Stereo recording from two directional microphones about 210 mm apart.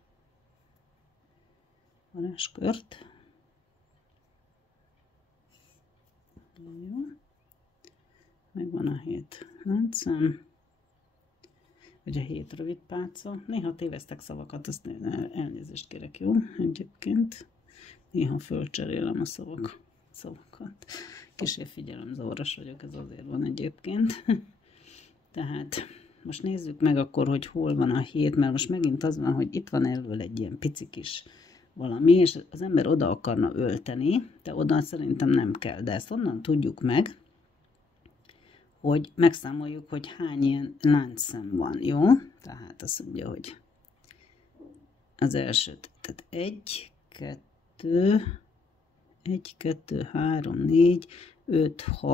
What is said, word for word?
ولا شكرت. ايوه meg van a hét. Látszom. Hogy a hét rövid pálca. Néha tévesztek szavakat, azt elnézést kérek, jó? Egyébként néha fölcserélem a szavak, szavakat. Kicsit figyelemzavaros vagyok, ez azért van egyébként. Tehát most nézzük meg akkor, hogy hol van a hét, mert most megint az van, hogy itt van elől egy ilyen pici kis valami, és az ember oda akarna ölteni, de oda szerintem nem kell. De ezt onnan tudjuk meg, hogy megszámoljuk, hogy hány ilyen láncszem van, jó? Tehát azt mondja, hogy az elsőt, tehát egy, kettő, egy, kettő, három, négy, öt, hat,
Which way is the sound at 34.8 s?
25° left (ahead or behind).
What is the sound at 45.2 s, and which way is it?
Speech, 25° left (ahead or behind).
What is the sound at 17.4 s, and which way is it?
Speech, 30° left (ahead or behind).